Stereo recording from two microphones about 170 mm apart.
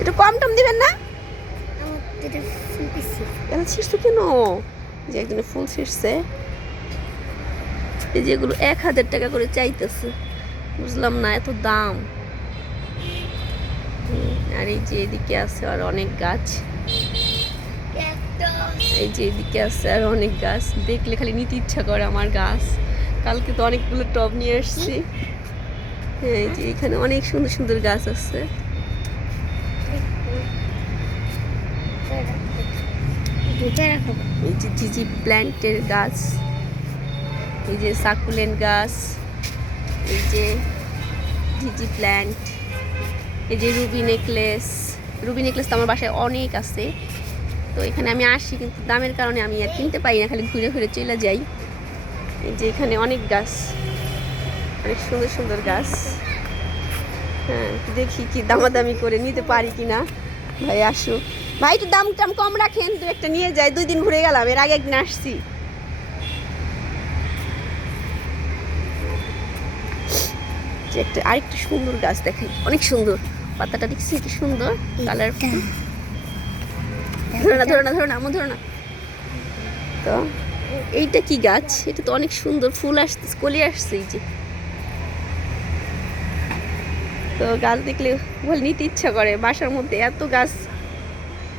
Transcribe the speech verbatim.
একটু কম টম দিবেন না? এগুলো ছিঁড়ছো কেন? যে একজনে ফুল ছিঁড়ছে, এই যেগুলো এক হাজার টাকা করে চাইতেছে, বুঝলাম না এত দাম। আর এই যে এদিকে আছে আর অনেক গাছ, এই যে এদিকে আছে আর অনেক গাছ, দেখলে খালি নিতে ইচ্ছা করে আমার গাছ। কালকে তো অনেকগুলো টব নিয়ে আসছি। হ্যাঁ, এই যে এখানে অনেক সুন্দর সুন্দর গাছ আছে। এই যে জিজি প্ল্যান্টের গাছ, এই যে সাকুলেন্ট গাছ, এই যে জিজি প্ল্যান্ট, এই যে রুবি নেকলেস। রুবি নেকলেস তো আমার বাসায় অনেক আছে, তো এখানে আমি আসি কিন্তু দামের কারণে আমি আর কিনতে পারি না, খালি ঘুরে ঘুরে চলে যাই। এই যে এখানে অনেক গাছ, অনেক সুন্দর সুন্দর গাছ। হ্যাঁ, দেখি কি দামাদামি করে নিতে পারি কিনা। ভাই আসুক, ভাই একটু দাম টাম কম রাখেন, দু একটা নিয়ে যাই। দুই দিন ঘুরে গেলাম, এর আগে একদিন আসছি। যে একটা আরেকটু সুন্দর গাছ দেখাই, অনেক সুন্দর পাতাটা, দেখছি কি সুন্দর কালারফুল। ধরো না ধরো না ধরো না আমার ধরো না। তো এইটা কি গাছ? এটা তো অনেক সুন্দর ফুল আসছে, কলি আসছে। এই যে তো গাছ দেখলে বল নিতে ইচ্ছা করে, বাসার মধ্যে এত গাছ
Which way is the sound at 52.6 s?
5° left (ahead or behind).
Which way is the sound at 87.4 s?
Centre (ahead or behind).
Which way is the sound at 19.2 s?
10° left (ahead or behind).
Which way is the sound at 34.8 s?
20° left (ahead or behind).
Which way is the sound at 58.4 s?
10° left (ahead or behind).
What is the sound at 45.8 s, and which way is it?
A woman's voice, 5° left (ahead or behind).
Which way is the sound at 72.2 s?
20° left (ahead or behind).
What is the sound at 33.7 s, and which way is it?
Speech, 45° left (ahead or behind).